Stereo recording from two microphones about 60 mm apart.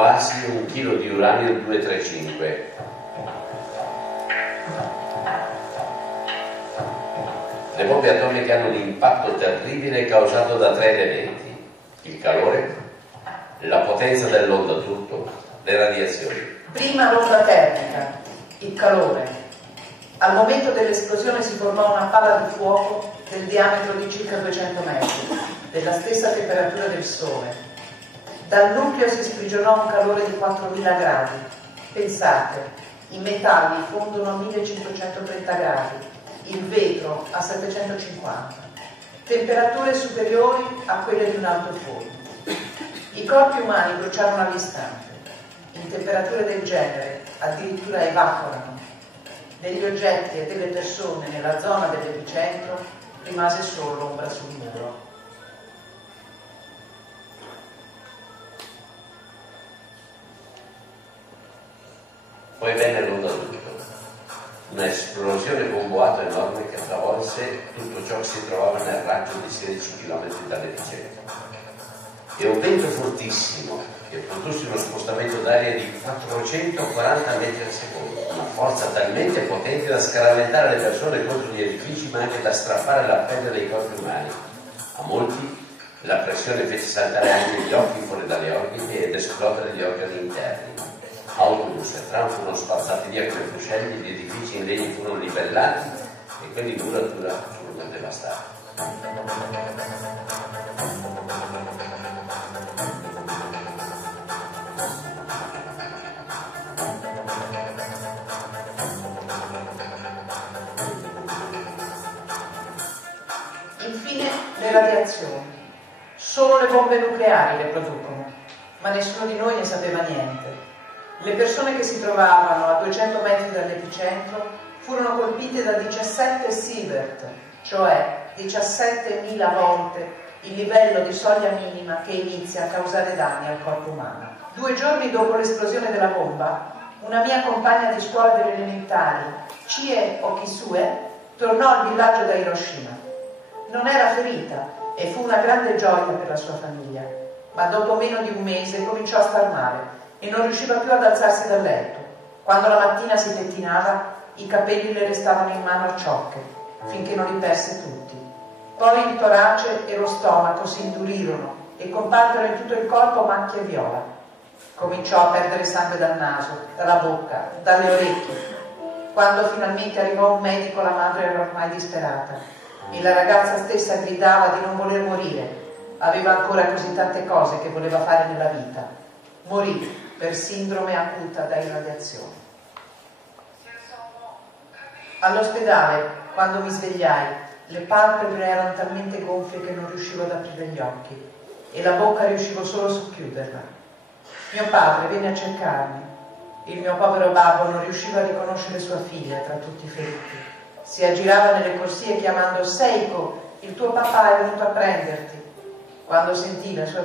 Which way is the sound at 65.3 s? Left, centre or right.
Right.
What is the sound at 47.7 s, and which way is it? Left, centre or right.
A man's voice, right.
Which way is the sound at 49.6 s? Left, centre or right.
Right.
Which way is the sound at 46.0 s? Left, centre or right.
Right.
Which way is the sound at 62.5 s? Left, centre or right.
Right.